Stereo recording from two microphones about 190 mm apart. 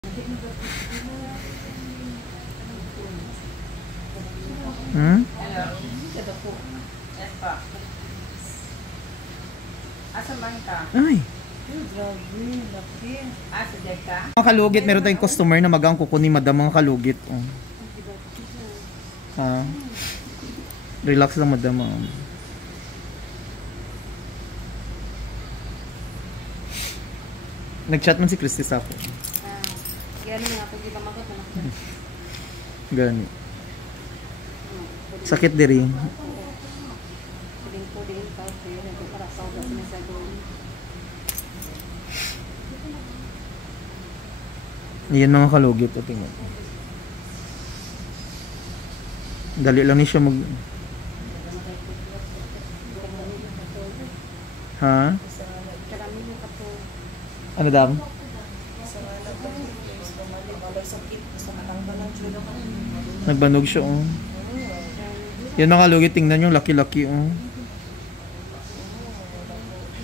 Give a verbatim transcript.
Hmm? Hello. Ito po. Yes pa. Asa man ka? Ay. Grabe, laki. Asa dyan ka? Mga kalugit, meron tayong customer na magang kukunin madam mga kalugit. Oh. Ah. Relax lang madam. Oh. Nag-chat man si Christy sa ako. Ah. Gano'n nga, pag di ba makot na nakita. Gano'n. Sakit diri. Yan mga kalugit, o tingnan. Dali lang ni siya mag Ha? Ano daw? Nagbanog siya, oh. Yan mga kalugit, tingnan nyo, laki-laki, oh.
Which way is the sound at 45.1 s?
70° left (ahead or behind).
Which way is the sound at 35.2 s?
70° left (ahead or behind).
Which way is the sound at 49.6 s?
65° left (ahead or behind).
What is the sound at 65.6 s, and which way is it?
Speech, 50° left (ahead or behind).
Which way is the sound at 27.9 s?
45° left (ahead or behind).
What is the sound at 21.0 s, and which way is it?
Speech, 60° left (ahead or behind).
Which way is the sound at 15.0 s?
55° left (ahead or behind).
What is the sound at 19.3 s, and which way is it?
Speech, 45° left (ahead or behind).